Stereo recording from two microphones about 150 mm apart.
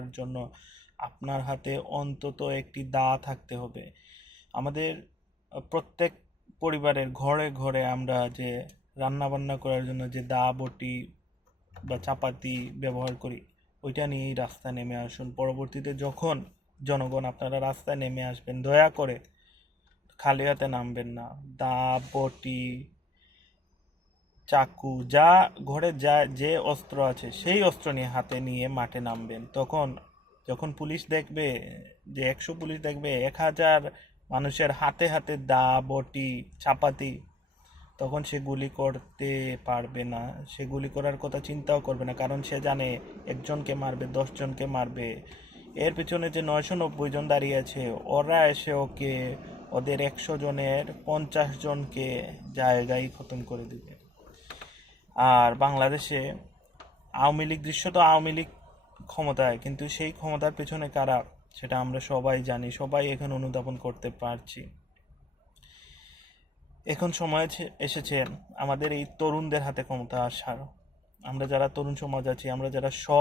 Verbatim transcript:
জন্য আপনার হাতে অন্তত একটি দা থাকতে হবে। আমাদের প্রত্যেক পরিবারের ঘরে ঘরে আমরা যে রান্না বান্না করার জন্য যে দা বটি বা চাপাতি ব্যবহার করি, ওইটা নিয়েই রাস্তায় নেমে আসুন। পরবর্তীতে যখন জনগণ আপনারা রাস্তায় নেমে আসবেন, দয়া করে খালি হাতে নামবেন না। দা বটি চাকু যা ঘরে যা যে অস্ত্র আছে সেই অস্ত্র নিয়ে হাতে নিয়ে মাঠে নামবেন। তখন যখন পুলিশ দেখবে যে একশো পুলিশ দেখবে এক হাজার মানুষের হাতে হাতে দা বটি চাপাতি, তখন সে গুলি করতে পারবে না, সে গুলি করার কথা চিন্তাও করবে না, কারণ সে জানে একজনকে মারবে দশজনকে মারবে। এর পিছনে যে নয়শো নব্বই জন দাঁড়িয়ে আছে, ওরা এসে ওকে ওদের একশো জনের পঞ্চাশ জনকে জায়গায় খতম করে দিবে। আর বাংলাদেশে আওয়ামী লীগ দৃশ্য তো আওয়ামী লীগ ক্ষমতায়, কিন্তু সেই ক্ষমতার পেছনে কারা সেটা আমরা সবাই জানি, সবাই এখন অনুধাবন করতে পারছি। এখন সময় এসেছে আমাদের এই তরুণদের হাতে ক্ষমতা আসার। আমরা যারা তরুণ সমাজ আছি, আমরা যারা সব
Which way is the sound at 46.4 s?
30° right (ahead or behind).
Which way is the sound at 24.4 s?
30° right (ahead or behind).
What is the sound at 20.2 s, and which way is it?
Speech, 30° right (ahead or behind).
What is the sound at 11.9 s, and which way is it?
Speech, 30° right (ahead or behind).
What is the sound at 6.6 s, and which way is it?
Speech, 25° right (ahead or behind).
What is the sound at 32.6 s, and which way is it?
Speech, 30° right (ahead or behind).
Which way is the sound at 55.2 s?
30° right (ahead or behind).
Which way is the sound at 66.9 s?
30° right (ahead or behind).